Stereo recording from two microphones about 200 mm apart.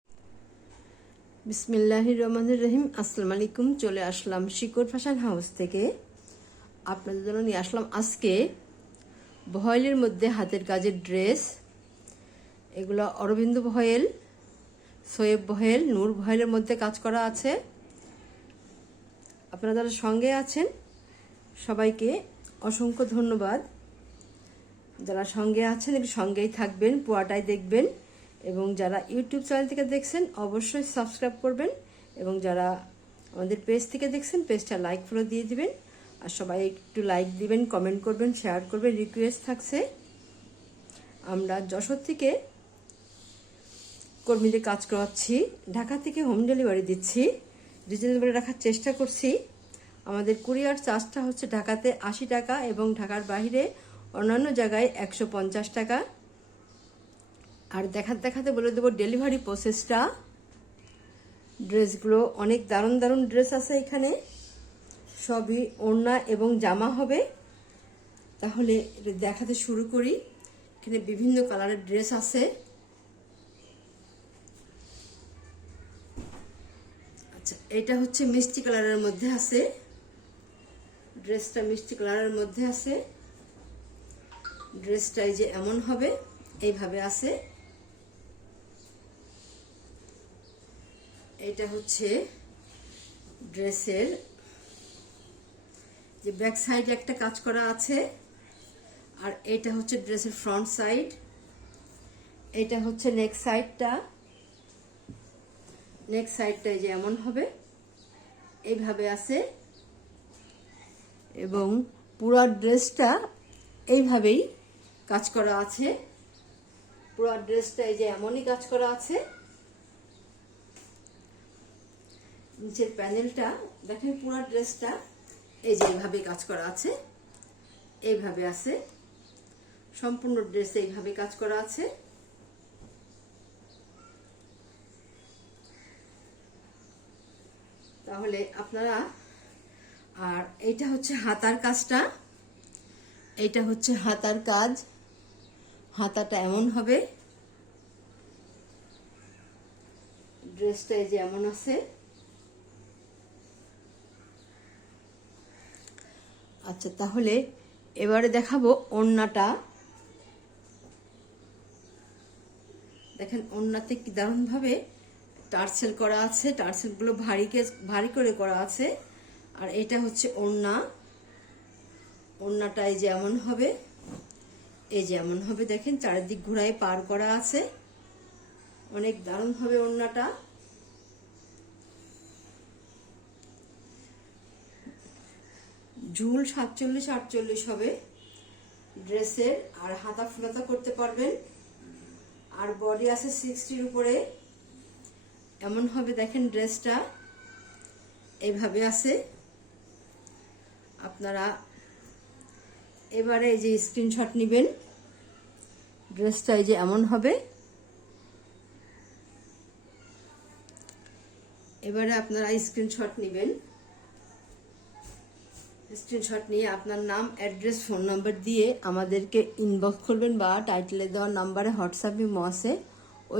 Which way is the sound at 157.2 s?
10° left (ahead or behind).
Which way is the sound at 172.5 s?
65° left (ahead or behind).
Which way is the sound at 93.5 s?
65° left (ahead or behind).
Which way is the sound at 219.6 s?
20° left (ahead or behind).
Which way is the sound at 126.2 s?
70° left (ahead or behind).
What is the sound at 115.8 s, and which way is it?
Speech, 65° left (ahead or behind).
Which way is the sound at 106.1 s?
55° right (ahead or behind).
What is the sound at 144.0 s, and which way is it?
Speech, 25° left (ahead or behind).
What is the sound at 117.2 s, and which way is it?
A man's voice, 45° left (ahead or behind).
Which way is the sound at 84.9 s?
65° left (ahead or behind).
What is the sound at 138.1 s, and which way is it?
A woman's voice, 60° left (ahead or behind).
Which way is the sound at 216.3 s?
60° left (ahead or behind).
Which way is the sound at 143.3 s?
65° left (ahead or behind).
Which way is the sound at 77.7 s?
60° left (ahead or behind).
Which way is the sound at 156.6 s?
20° left (ahead or behind).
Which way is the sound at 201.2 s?
60° left (ahead or behind).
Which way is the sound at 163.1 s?
45° left (ahead or behind).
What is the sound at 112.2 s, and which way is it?
A woman's voice, 20° left (ahead or behind).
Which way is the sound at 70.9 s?
65° left (ahead or behind).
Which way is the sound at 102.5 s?
35° left (ahead or behind).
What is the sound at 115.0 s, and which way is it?
A man's voice, 55° left (ahead or behind).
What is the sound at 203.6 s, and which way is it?
A woman's voice, 35° left (ahead or behind).